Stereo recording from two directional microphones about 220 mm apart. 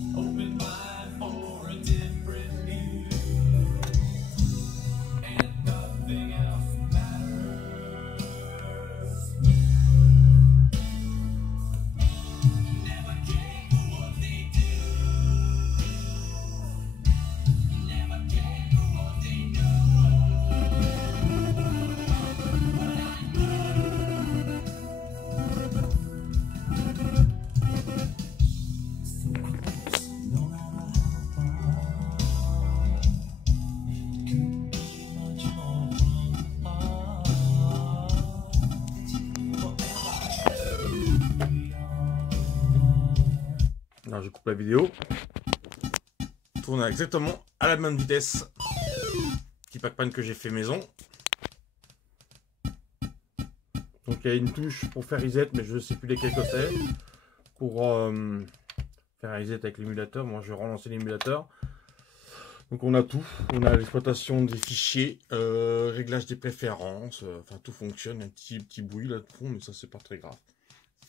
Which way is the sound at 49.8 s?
15° left (ahead or behind).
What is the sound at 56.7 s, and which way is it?
Music, 35° right (ahead or behind).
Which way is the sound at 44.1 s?
5° left (ahead or behind).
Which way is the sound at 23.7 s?
40° right (ahead or behind).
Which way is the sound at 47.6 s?
15° left (ahead or behind).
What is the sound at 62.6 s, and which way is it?
Speech, centre (ahead or behind).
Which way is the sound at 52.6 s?
35° right (ahead or behind).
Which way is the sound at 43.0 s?
35° right (ahead or behind).